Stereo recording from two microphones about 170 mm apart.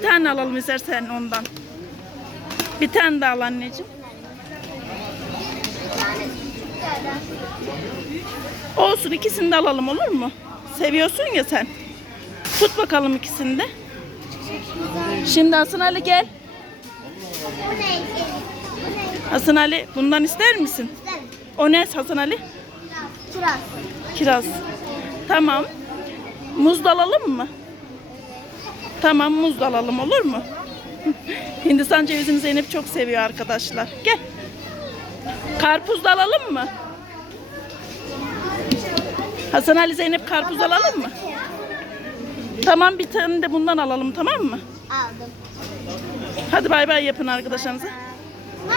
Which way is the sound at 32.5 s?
Centre (ahead or behind).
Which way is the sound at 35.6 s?
5° right (ahead or behind).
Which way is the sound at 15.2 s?
20° right (ahead or behind).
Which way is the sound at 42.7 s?
10° right (ahead or behind).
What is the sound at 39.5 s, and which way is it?
Speech, centre (ahead or behind).